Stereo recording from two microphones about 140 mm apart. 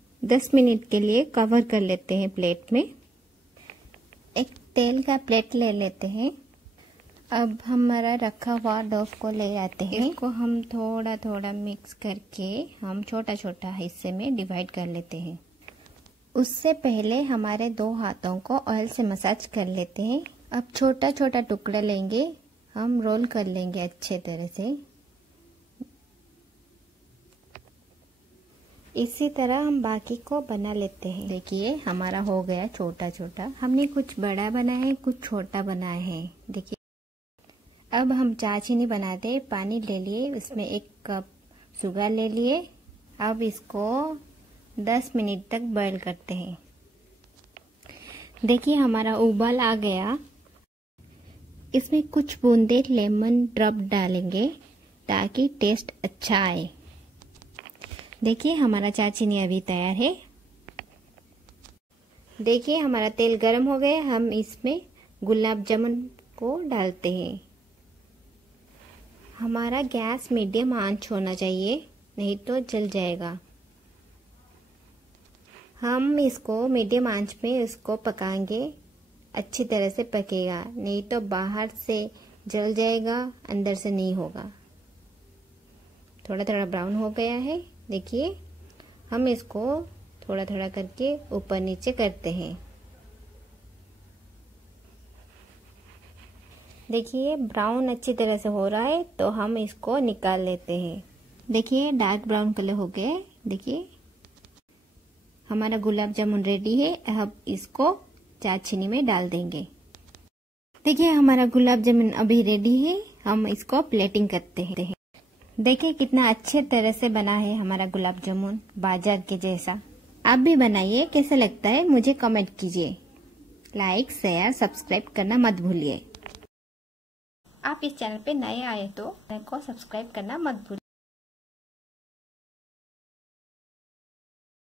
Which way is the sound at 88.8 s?
25° right (ahead or behind).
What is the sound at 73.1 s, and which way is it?
A woman's voice, 30° right (ahead or behind).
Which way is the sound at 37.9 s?
35° right (ahead or behind).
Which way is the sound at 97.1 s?
15° right (ahead or behind).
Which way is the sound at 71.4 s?
30° left (ahead or behind).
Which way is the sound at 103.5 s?
65° right (ahead or behind).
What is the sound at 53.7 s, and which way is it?
Speech, 35° right (ahead or behind).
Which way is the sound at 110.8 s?
20° right (ahead or behind).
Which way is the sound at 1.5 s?
75° right (ahead or behind).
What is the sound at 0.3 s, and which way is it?
A woman's voice, 70° right (ahead or behind).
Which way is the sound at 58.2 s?
35° right (ahead or behind).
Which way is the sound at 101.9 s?
30° right (ahead or behind).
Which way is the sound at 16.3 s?
35° right (ahead or behind).